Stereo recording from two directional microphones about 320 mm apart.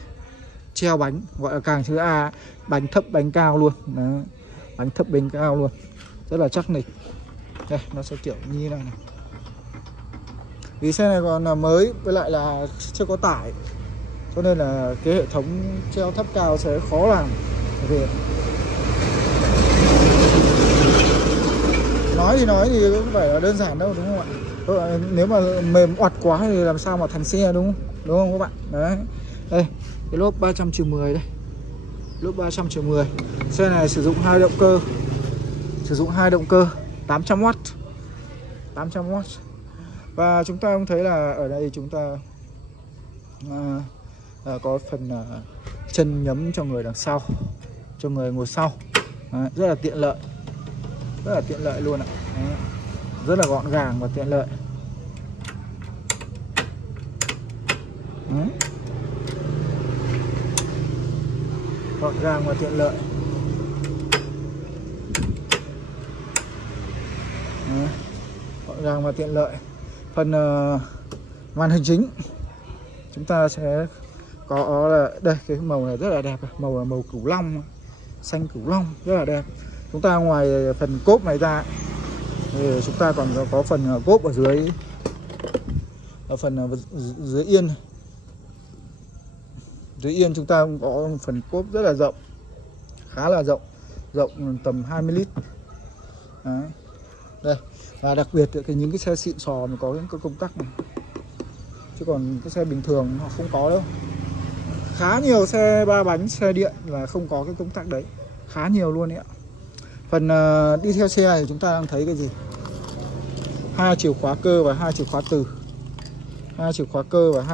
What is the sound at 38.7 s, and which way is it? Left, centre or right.
Speech, centre.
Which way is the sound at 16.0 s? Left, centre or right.
Centre.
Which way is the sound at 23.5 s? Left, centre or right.
Centre.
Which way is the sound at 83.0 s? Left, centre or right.
Centre.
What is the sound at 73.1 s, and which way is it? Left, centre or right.
A man's voice, centre.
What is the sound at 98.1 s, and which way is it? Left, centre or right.
Speech, centre.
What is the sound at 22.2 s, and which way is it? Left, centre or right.
Speech, centre.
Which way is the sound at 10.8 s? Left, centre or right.
Centre.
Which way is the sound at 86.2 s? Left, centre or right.
Centre.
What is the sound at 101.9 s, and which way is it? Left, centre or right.
Speech, centre.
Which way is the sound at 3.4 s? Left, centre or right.
Right.